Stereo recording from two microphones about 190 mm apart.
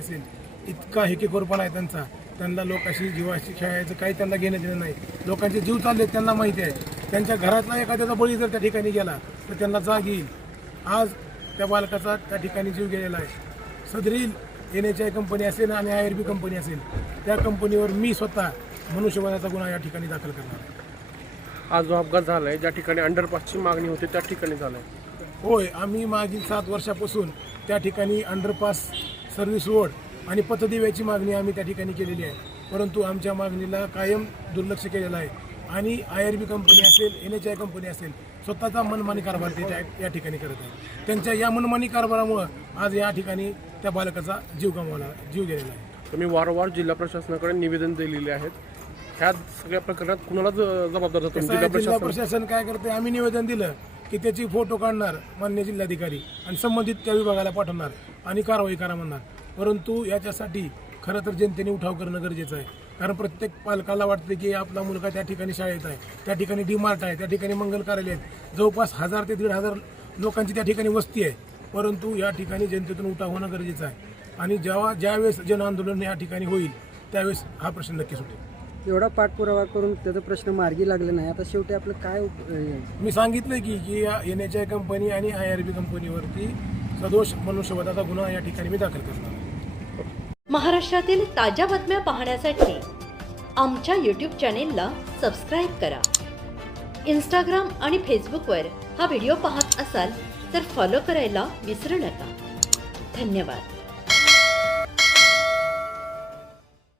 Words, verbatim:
इतका हेकेखोरपणा आहे त्यांचा, त्यांना लोकांशी जीवाशी खेळायचं काही त्यांना घेणं देणं नाही. लोकांचे जीव चालले त्यांना माहिती आहे. त्यांच्या घरातला एखाद्याचा बळी जर त्या ठिकाणी गेला तर त्यांना जाग येईल. आज त्या बालकाचा त्या ठिकाणी जीव गेलेला आहे. सदरील एन एच आय कंपनी असेल आणि आय आर बी कंपनी असेल त्या कंपनीवर मी स्वतः मनुष्यबळाचा गुन्हा या ठिकाणी दाखल करणार. आज जो अपघात झाला आहे, ज्या ठिकाणी अंडरपासची मागणी होती त्या ठिकाणी झाला आहे. होय, आम्ही मागील सात वर्षापासून त्या ठिकाणी अंडरपास, सर्व्हिस रोड आणि पथदिव्याची मागणी आम्ही त्या ठिकाणी केलेली आहे. परंतु आमच्या मागणीला कायम दुर्लक्ष केलेलं आहे आणि आय आर बी कंपनी असेल, एन एच आय कंपनी असेल, स्वतःचा मनमानी कारभार ते या ठिकाणी करत आहे. त्यांच्या या मनमानी कारभारामुळं आज या ठिकाणी त्या बालकाचा जीव गमावला जीव गेलेला आहे. तुम्ही वारंवार जिल्हा प्रशासनाकडे निवेदन दिलेले आहेत. ह्या सगळ्या प्रकरणात कुणाला जबाबदार जातो? जिल्हा प्रशासन काय करते, आम्ही निवेदन दिलं की त्याची फोटो काढणार मान्य जिल्हाधिकारी आणि संबंधित त्या विभागाला पाठवणार आणि कारवाई करा म्हणणार. परंतु याच्यासाठी खरं तर जनतेने उठाव करणं गरजेचं आहे. कारण प्रत्येक पालकाला वाटतं की आपला मुलगा त्या ठिकाणी शाळेत आहे, त्या ठिकाणी डीमार्ट आहे, त्या ठिकाणी मंगल कार्यालय आहेत, जवळपास हजार ते दीड हजार लोकांची त्या ठिकाणी वस्ती आहे. परंतु या ठिकाणी जनतेतून उठाव होणं गरजेचं आहे आणि जेव्हा ज्यावेळेस जनआंदोलन या ठिकाणी होईल त्यावेळेस हा प्रश्न नक्की सुटेल. एवढा पाठपुरावा करून त्याचा प्रश्न मार्गी लागले नाही. आता शेवटी आपलं काय, मी सांगितलं की की या एन एच आय कंपनी आणि आय आर बी कंपनीवरती सदोष मनुष्यवधाचा गुन्हा या ठिकाणी मी दाखल करणार. महाराष्ट्रातील ताज्या बातम्या पाहण्यासाठी आमच्या यूट्यूब चॅनेलला सबस्क्राईब करा. इंस्टाग्राम आणि फेसबुकवर हा व्हिडिओ पाहत असाल तर फॉलो करायला विसरू नका. धन्यवाद.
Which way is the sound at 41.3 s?
5° left (ahead or behind).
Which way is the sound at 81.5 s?
50° right (ahead or behind).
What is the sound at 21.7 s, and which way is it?
Speech, 15° right (ahead or behind).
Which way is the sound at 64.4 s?
5° left (ahead or behind).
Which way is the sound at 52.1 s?
35° left (ahead or behind).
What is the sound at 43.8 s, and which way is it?
A man's voice, centre (ahead or behind).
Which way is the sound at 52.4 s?
10° left (ahead or behind).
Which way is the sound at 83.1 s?
5° left (ahead or behind).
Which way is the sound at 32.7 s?
5° left (ahead or behind).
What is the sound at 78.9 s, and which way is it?
Speech, 50° right (ahead or behind).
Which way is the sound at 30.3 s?
5° left (ahead or behind).